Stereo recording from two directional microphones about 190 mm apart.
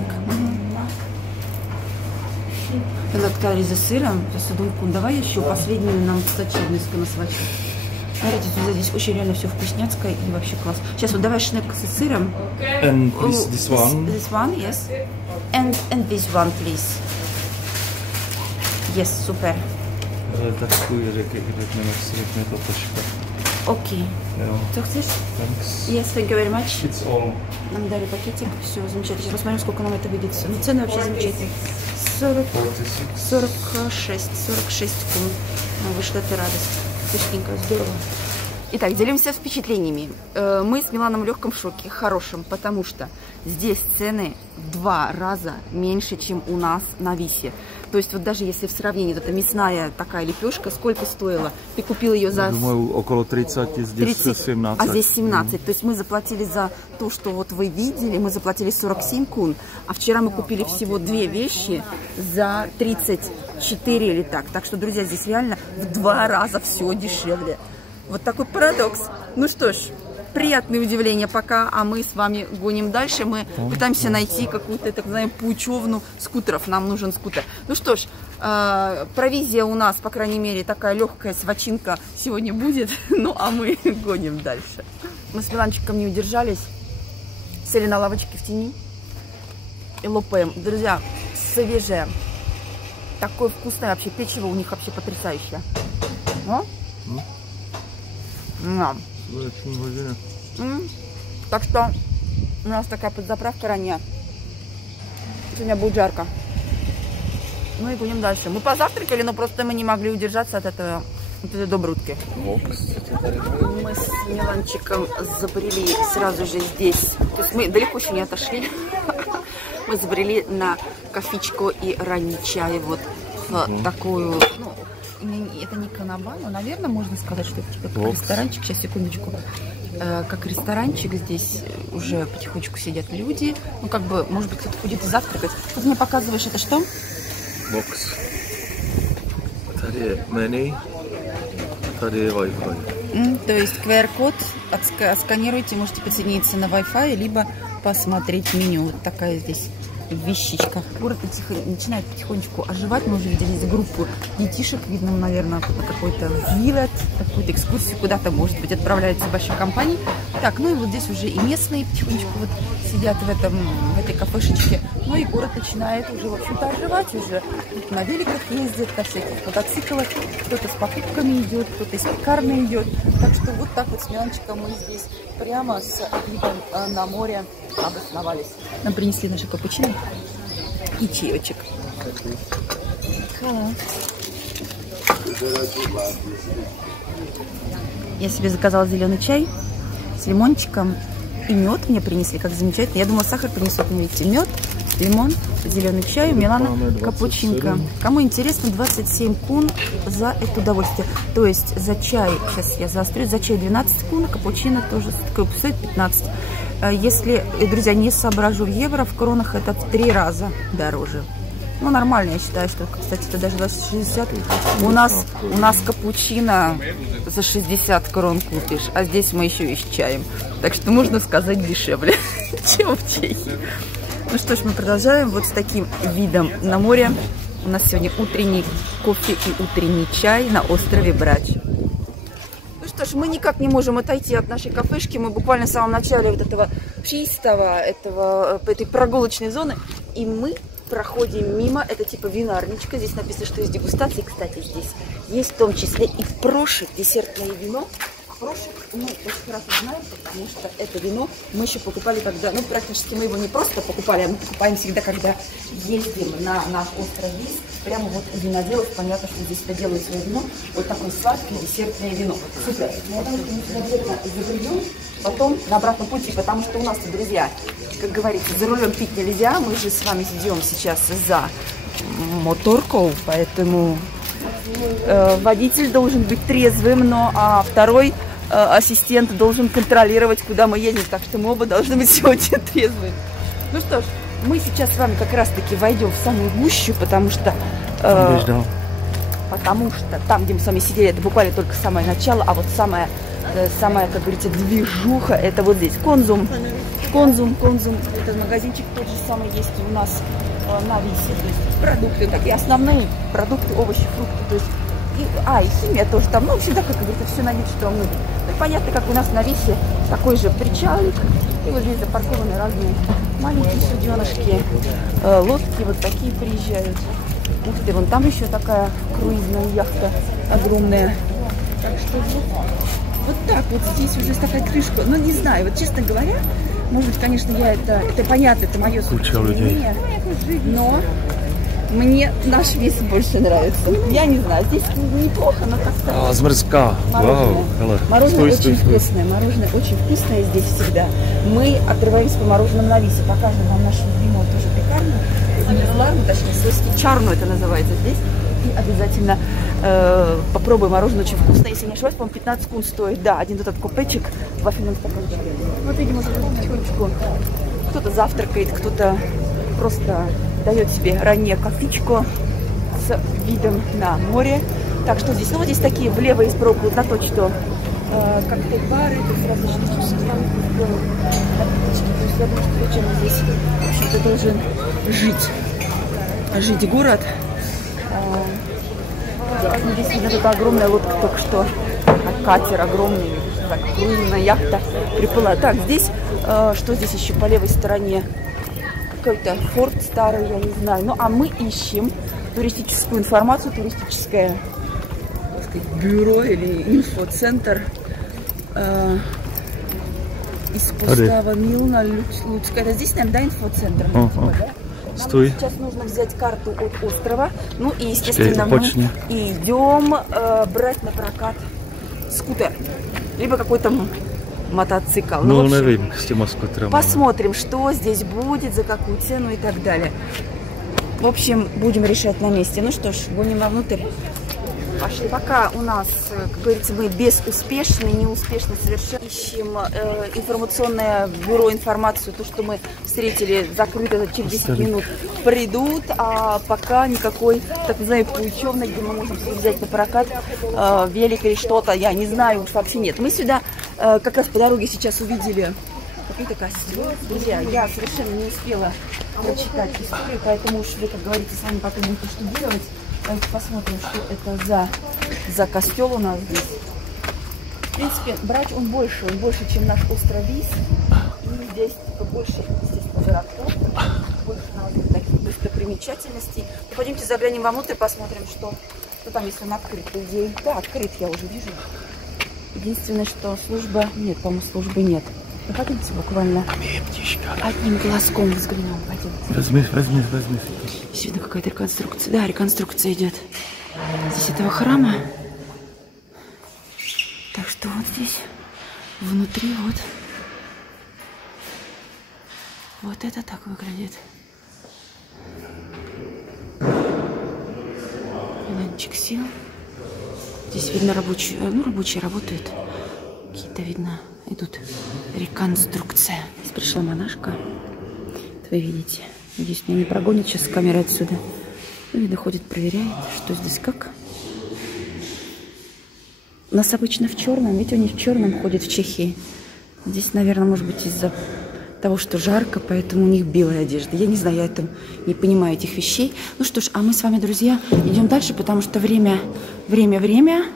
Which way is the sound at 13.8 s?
Centre (ahead or behind).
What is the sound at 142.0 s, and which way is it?
Speech, centre (ahead or behind).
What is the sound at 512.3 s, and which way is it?
Speech, 10° left (ahead or behind).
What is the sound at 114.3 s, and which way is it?
Speech, 10° left (ahead or behind).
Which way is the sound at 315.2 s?
Centre (ahead or behind).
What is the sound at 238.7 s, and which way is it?
Speech, 5° left (ahead or behind).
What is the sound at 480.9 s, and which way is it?
Speech, centre (ahead or behind).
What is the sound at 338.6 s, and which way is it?
Speech, 50° right (ahead or behind).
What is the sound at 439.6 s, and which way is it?
Speech, 5° left (ahead or behind).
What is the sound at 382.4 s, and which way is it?
Speech, 10° right (ahead or behind).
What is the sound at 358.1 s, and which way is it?
Speech, 5° right (ahead or behind).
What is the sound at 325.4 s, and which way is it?
Speech, 60° right (ahead or behind).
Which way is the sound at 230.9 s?
10° left (ahead or behind).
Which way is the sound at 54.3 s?
10° right (ahead or behind).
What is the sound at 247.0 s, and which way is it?
Speech, 35° left (ahead or behind).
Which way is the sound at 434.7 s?
5° right (ahead or behind).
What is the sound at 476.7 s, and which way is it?
Speech, 5° right (ahead or behind).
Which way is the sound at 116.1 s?
Centre (ahead or behind).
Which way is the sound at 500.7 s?
5° left (ahead or behind).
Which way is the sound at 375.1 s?
60° right (ahead or behind).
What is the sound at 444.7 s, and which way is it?
Speech, 45° right (ahead or behind).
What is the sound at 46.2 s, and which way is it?
A woman's voice, 5° left (ahead or behind).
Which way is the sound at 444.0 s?
10° right (ahead or behind).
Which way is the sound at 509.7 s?
5° left (ahead or behind).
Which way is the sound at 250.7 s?
35° left (ahead or behind).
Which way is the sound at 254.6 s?
55° left (ahead or behind).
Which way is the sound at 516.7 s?
10° left (ahead or behind).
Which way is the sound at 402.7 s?
60° right (ahead or behind).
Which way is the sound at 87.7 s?
10° right (ahead or behind).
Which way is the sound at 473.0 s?
10° right (ahead or behind).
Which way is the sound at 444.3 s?
30° right (ahead or behind).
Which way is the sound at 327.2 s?
60° right (ahead or behind).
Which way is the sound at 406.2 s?
20° right (ahead or behind).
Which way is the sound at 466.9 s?
Centre (ahead or behind).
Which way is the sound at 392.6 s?
5° right (ahead or behind).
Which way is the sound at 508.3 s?
5° left (ahead or behind).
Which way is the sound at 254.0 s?
35° left (ahead or behind).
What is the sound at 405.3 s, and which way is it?
Speech, centre (ahead or behind).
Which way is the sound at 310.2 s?
5° right (ahead or behind).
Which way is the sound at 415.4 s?
5° left (ahead or behind).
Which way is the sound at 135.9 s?
20° left (ahead or behind).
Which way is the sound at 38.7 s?
5° left (ahead or behind).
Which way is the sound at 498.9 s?
5° right (ahead or behind).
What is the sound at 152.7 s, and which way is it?
Speech, 20° left (ahead or behind).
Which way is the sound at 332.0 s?
55° right (ahead or behind).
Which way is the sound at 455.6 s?
20° right (ahead or behind).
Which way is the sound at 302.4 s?
35° right (ahead or behind).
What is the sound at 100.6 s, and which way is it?
Speech, 10° right (ahead or behind).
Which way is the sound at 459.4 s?
50° right (ahead or behind).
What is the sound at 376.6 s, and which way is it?
Speech, 60° right (ahead or behind).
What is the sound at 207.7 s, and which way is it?
Speech, 15° left (ahead or behind).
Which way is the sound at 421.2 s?
45° left (ahead or behind).